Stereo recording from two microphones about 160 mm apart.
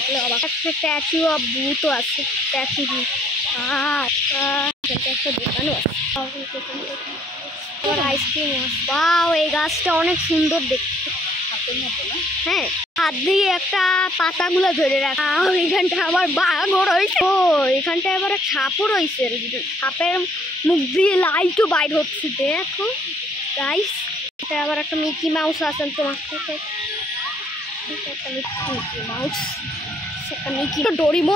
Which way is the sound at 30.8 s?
10° left (ahead or behind).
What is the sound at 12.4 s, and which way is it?
Speech, 5° left (ahead or behind).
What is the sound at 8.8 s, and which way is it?
Speech, centre (ahead or behind).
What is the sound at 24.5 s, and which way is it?
Speech, 5° left (ahead or behind).